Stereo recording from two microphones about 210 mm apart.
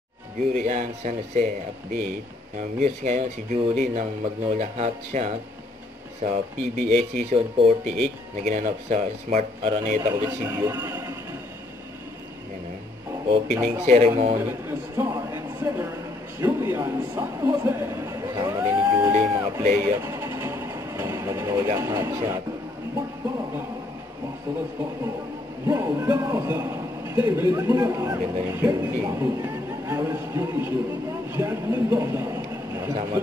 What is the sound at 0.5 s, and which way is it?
Speech, 35° right (ahead or behind).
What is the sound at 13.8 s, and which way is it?
Speech, 30° right (ahead or behind).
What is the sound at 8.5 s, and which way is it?
Speech, 35° right (ahead or behind).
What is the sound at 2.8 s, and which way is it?
Speech, 35° right (ahead or behind).